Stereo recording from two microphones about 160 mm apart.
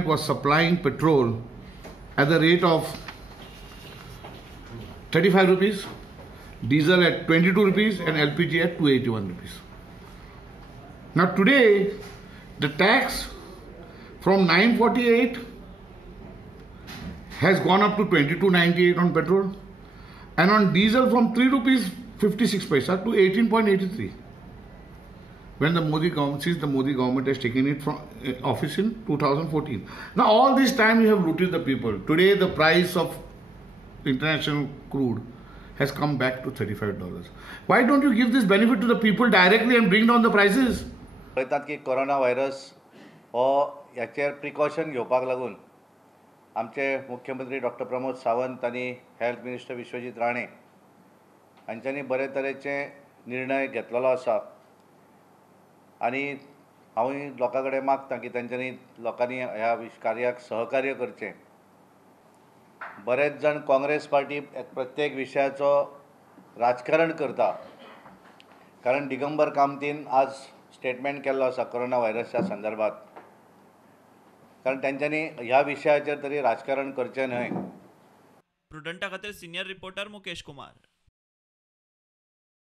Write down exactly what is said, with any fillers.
was supplying petrol at the rate of thirty-five rupees, diesel at twenty-two rupees and L P G at two hundred eighty-one rupees. Now today the tax from nine forty-eight has gone up to twenty-two ninety-eight on petrol, and on diesel from three rupees fifty-six paisa to eighteen point eight three. When the Modi government, since the Modi government has taken it from uh, office in two thousand fourteen. Now all this time you have looted the people. Today the price of international crude has come back to thirty-five dollars. Why don't you give this benefit to the people directly and bring down the prices? पळयतात की corona virus हो याचेर precaution घेवपाक लागून आमचे मुख्यमंत्री doctor Pramod Sawant आनी health minister Vishwajeet Rane हांच्यांनी बरे तरेचे निर्णय घेतलेलो आसा आनी हांव लोकां कडेन मागतां की तांच्यांनी लोकांनी ह्या कार्याक सहकार्य करचें. बरेच जण काँग्रेस पार्टी प्रत्येक विशयाचो राजकारण करता, कारण दिगंबर कामतीन आज स्टेटमेंट केल्लो आसा कोरोना व्हायरसच्या संदर्भात, कारण तांच्यांनी ह्या विशयाचेर तरी राजकारण करचें न्हय. प्रुडंटा खातीर सिनियर रिपोर्टर मुकेश कुमार.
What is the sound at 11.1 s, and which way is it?
Speech, centre (ahead or behind).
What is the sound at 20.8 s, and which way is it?
A man's voice, centre (ahead or behind).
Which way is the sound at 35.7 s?
5° right (ahead or behind).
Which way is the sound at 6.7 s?
Centre (ahead or behind).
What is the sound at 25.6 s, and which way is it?
A man's voice, centre (ahead or behind).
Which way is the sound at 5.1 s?
Centre (ahead or behind).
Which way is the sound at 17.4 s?
Centre (ahead or behind).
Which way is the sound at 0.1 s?
5° right (ahead or behind).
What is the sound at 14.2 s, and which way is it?
Speech, 5° right (ahead or behind).